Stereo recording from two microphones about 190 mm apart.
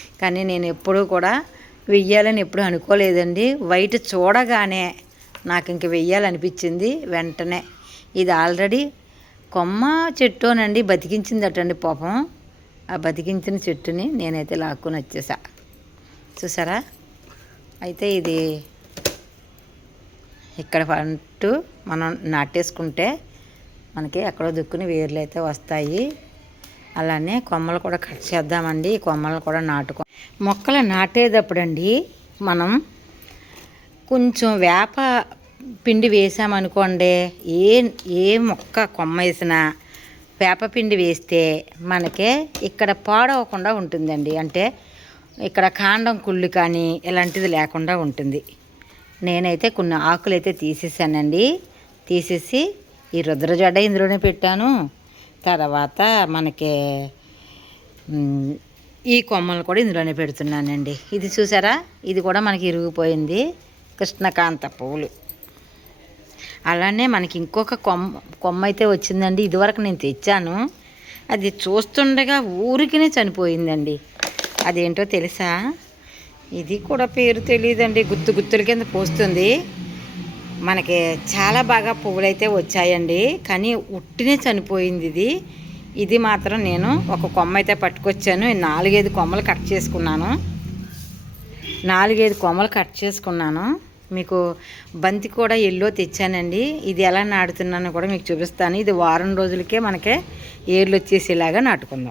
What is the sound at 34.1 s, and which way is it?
A woman's voice, centre (ahead or behind).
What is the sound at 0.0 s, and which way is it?
A woman's voice, 5° right (ahead or behind).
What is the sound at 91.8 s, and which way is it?
A woman's voice, 5° left (ahead or behind).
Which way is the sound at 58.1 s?
20° left (ahead or behind).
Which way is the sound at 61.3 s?
Centre (ahead or behind).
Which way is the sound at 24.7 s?
5° right (ahead or behind).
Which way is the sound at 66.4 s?
Centre (ahead or behind).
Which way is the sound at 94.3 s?
Centre (ahead or behind).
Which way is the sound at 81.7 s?
Centre (ahead or behind).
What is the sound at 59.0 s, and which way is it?
Speech, centre (ahead or behind).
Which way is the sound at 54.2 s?
25° left (ahead or behind).